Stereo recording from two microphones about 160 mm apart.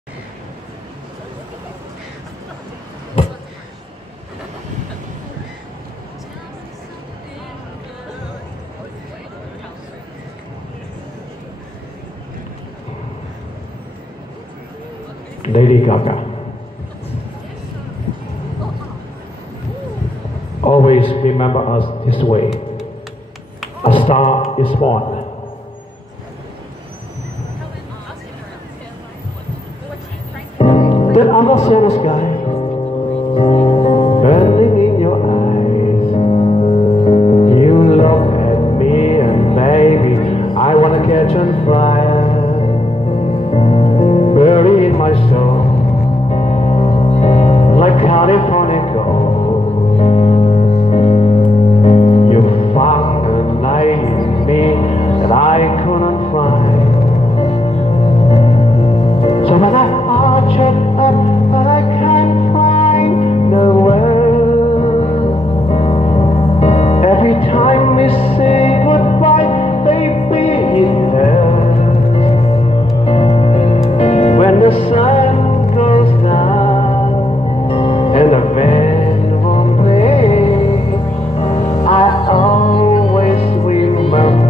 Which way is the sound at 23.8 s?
35° left (ahead or behind).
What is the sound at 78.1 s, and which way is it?
Music, 40° left (ahead or behind).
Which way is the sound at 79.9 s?
35° left (ahead or behind).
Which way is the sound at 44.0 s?
40° left (ahead or behind).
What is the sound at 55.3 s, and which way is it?
Music, 40° left (ahead or behind).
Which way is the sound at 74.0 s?
40° left (ahead or behind).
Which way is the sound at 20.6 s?
40° left (ahead or behind).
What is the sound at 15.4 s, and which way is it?
A man's voice, 40° left (ahead or behind).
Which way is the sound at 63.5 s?
35° left (ahead or behind).